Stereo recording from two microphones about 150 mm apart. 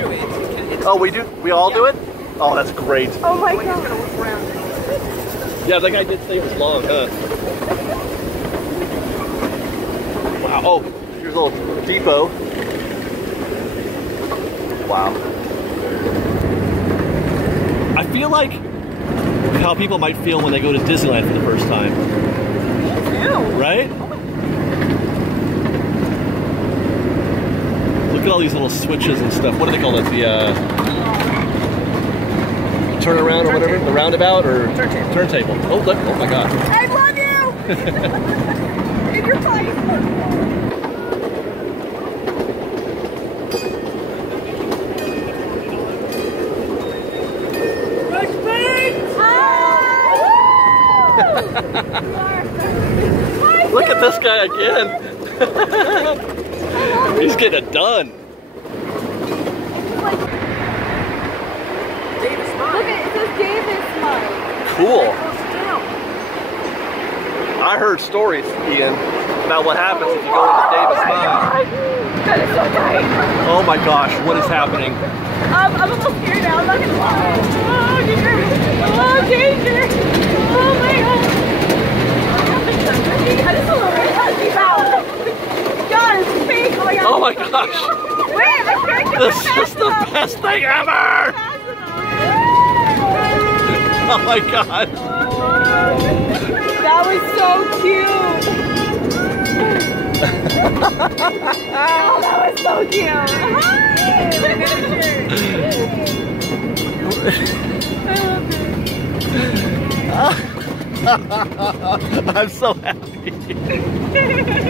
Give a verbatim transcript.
Oh, we do? We all yeah. do it? Oh, that's great. Oh my god. Gonna look around. Yeah, that guy did say it was long, huh? Wow. Oh, here's a little depot. Wow. I feel like how people might feel when they go to Disneyland for the first time. Me too. Right? Look at all these little switches and stuff. What do they call it? The uh, turnaround or whatever? The roundabout or turntable? Turntable. Oh, look! Oh my God! I love you. In your place. Look at this guy again. He's getting it done. Davis Mike. Look at it, it says Davis Mike. Cool. I heard stories, Ian, about what happens if you go into Davis Mike. That is so tight. Oh my gosh, what is happening? Um, I'm almost scared now, I'm not gonna lie. Oh, danger. Oh, danger. Oh my god. I just don't know where to see out. God, it's fake. Oh my god. Oh my gosh. Wait, I can't get this is the best thing ever. Oh my god. That was so cute. Oh, that was so cute. I love it. I'm so happy.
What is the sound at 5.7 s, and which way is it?
Speech, 45° left (ahead or behind).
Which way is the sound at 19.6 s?
55° left (ahead or behind).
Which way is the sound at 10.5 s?
50° left (ahead or behind).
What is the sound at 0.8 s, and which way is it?
Speech, 20° left (ahead or behind).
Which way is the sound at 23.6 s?
60° left (ahead or behind).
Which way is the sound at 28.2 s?
55° left (ahead or behind).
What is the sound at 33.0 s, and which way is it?
Speech, 30° left (ahead or behind).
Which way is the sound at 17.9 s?
45° left (ahead or behind).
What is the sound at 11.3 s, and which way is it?
Speech, 20° left (ahead or behind).